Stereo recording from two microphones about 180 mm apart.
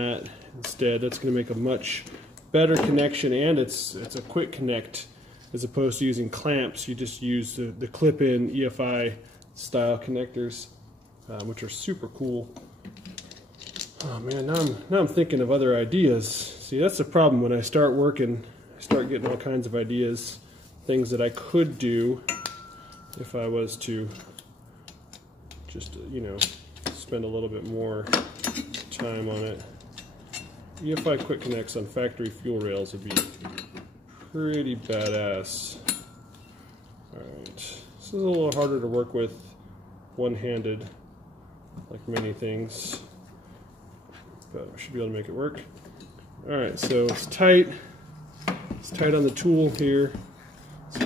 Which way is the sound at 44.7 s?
35° right (ahead or behind).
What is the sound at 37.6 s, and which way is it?
Speech, 35° right (ahead or behind).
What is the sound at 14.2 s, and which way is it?
Speech, 30° right (ahead or behind).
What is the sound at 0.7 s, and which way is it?
Speech, 40° right (ahead or behind).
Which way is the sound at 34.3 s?
35° right (ahead or behind).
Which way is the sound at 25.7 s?
30° right (ahead or behind).